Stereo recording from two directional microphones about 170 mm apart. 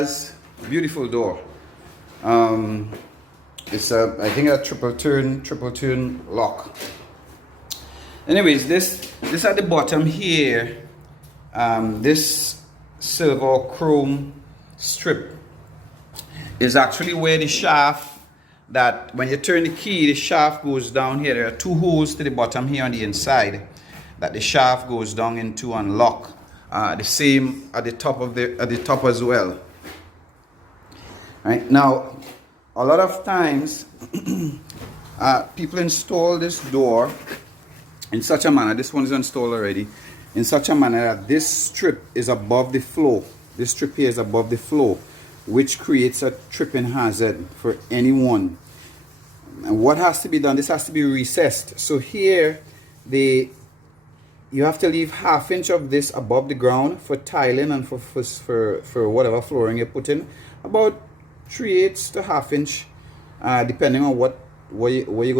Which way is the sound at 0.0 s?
20° right (ahead or behind).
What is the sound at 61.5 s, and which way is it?
Speech, 15° right (ahead or behind).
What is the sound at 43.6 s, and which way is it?
Speech, 20° right (ahead or behind).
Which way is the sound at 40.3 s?
20° right (ahead or behind).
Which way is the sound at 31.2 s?
25° right (ahead or behind).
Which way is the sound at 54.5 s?
20° right (ahead or behind).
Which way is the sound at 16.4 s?
20° right (ahead or behind).